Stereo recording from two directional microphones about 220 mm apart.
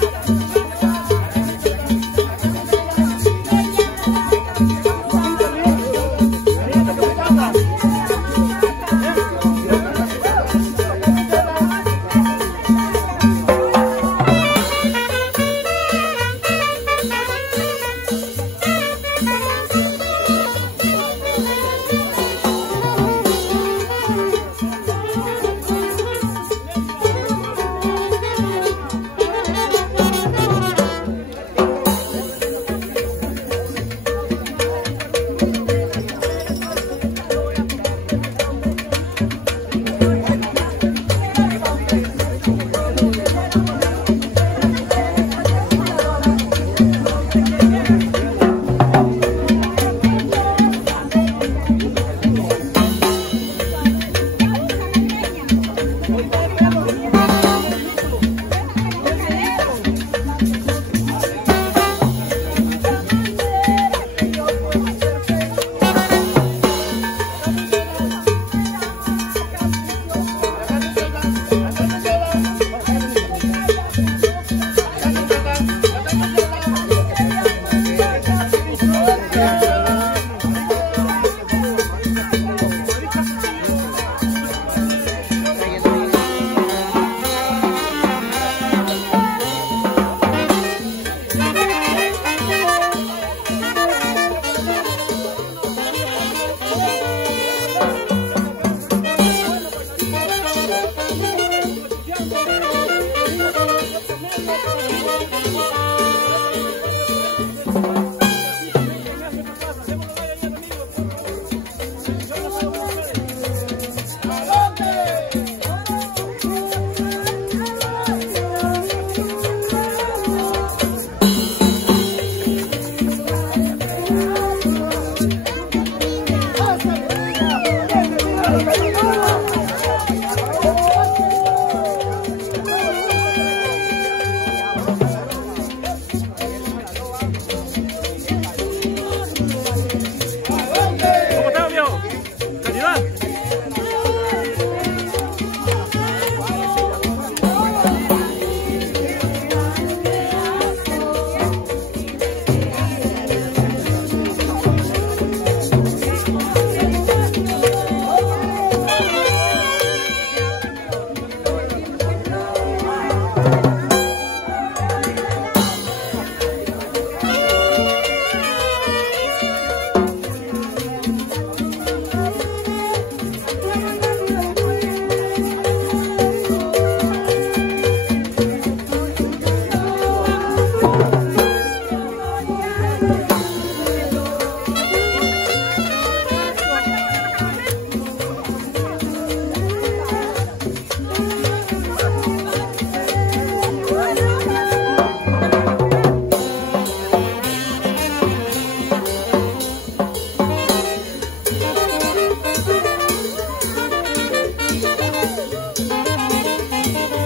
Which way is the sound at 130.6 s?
30° left (ahead or behind).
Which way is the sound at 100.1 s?
25° left (ahead or behind).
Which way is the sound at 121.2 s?
25° left (ahead or behind).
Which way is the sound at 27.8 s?
25° left (ahead or behind).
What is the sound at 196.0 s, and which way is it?
Music, 25° left (ahead or behind).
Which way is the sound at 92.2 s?
Centre (ahead or behind).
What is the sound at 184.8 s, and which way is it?
Music, 25° left (ahead or behind).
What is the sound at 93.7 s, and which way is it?
Music, 15° left (ahead or behind).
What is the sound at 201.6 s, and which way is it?
Music, 25° left (ahead or behind).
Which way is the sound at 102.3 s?
25° left (ahead or behind).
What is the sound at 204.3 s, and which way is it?
Music, 25° left (ahead or behind).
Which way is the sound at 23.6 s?
25° left (ahead or behind).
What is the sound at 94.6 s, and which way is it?
Music, 25° left (ahead or behind).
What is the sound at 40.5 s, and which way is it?
Music, 10° left (ahead or behind).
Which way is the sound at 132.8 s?
30° left (ahead or behind).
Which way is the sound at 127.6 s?
25° left (ahead or behind).